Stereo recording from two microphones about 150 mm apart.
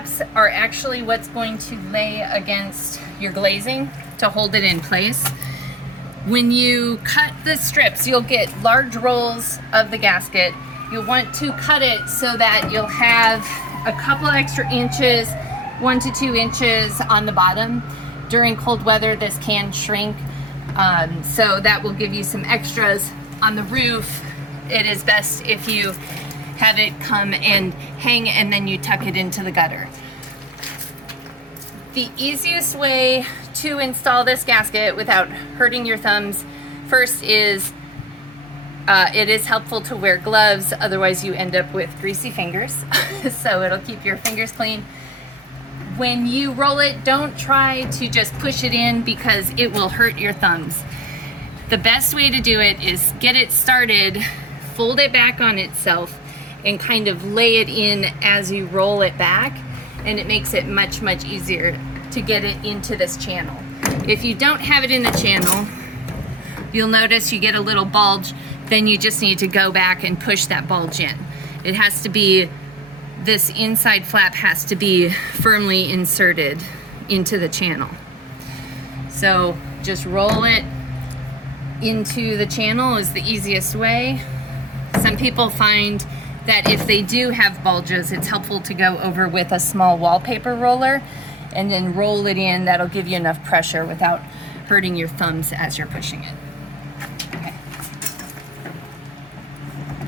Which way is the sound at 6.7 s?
80° right.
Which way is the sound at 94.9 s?
50° right (ahead or behind).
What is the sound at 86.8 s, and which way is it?
Speech, 70° right (ahead or behind).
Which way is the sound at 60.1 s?
90° right.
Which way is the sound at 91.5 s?
15° right (ahead or behind).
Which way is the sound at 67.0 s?
55° right (ahead or behind).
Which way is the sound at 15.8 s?
25° right (ahead or behind).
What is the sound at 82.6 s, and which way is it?
Speech, 40° right (ahead or behind).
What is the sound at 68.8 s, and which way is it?
Speech, 75° right (ahead or behind).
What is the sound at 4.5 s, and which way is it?
A woman's voice, 90° right.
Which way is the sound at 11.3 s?
20° right (ahead or behind).